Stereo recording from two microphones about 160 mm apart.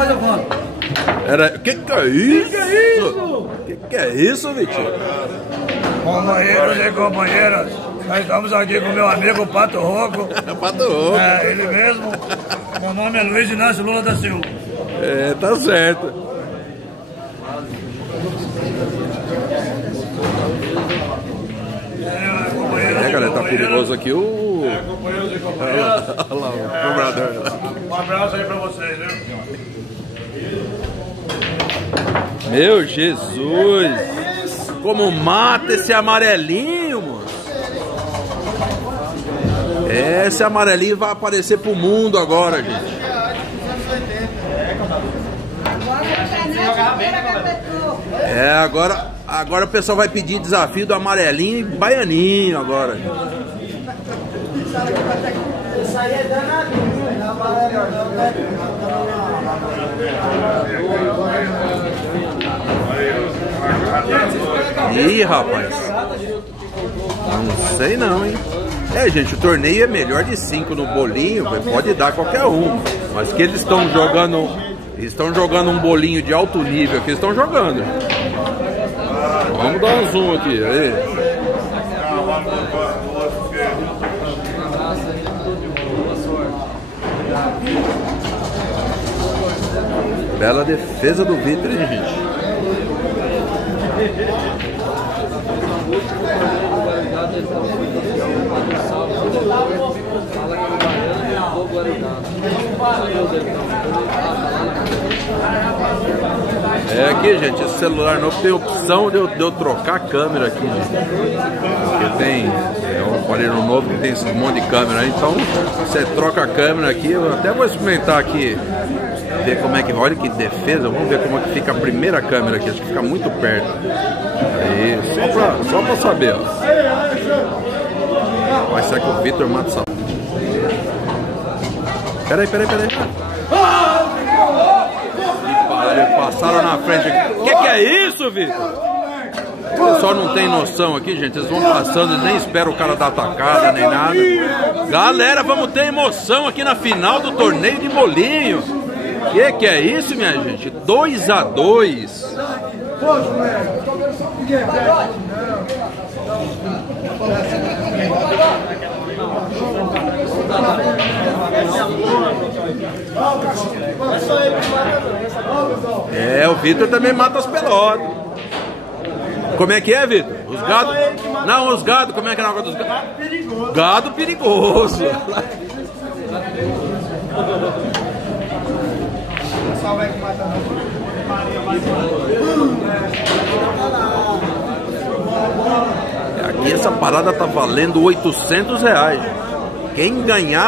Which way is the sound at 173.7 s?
10° right (ahead or behind).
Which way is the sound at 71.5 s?
15° right (ahead or behind).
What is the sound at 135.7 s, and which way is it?
A man's voice, 10° right (ahead or behind).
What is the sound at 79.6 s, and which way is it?
A man's voice, 10° right (ahead or behind).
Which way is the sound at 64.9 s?
15° right (ahead or behind).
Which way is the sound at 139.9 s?
10° right (ahead or behind).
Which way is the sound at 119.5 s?
10° right (ahead or behind).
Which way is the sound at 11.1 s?
25° right (ahead or behind).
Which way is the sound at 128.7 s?
10° right (ahead or behind).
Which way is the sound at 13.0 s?
60° right (ahead or behind).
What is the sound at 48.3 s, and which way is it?
A man's voice, 15° right (ahead or behind).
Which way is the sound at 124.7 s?
10° right (ahead or behind).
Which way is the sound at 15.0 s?
10° right (ahead or behind).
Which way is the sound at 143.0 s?
10° right (ahead or behind).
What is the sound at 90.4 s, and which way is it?
A man's voice, 15° right (ahead or behind).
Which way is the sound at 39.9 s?
15° right (ahead or behind).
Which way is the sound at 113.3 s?
10° right (ahead or behind).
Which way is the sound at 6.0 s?
25° right (ahead or behind).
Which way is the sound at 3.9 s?
15° right (ahead or behind).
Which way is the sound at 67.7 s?
15° right (ahead or behind).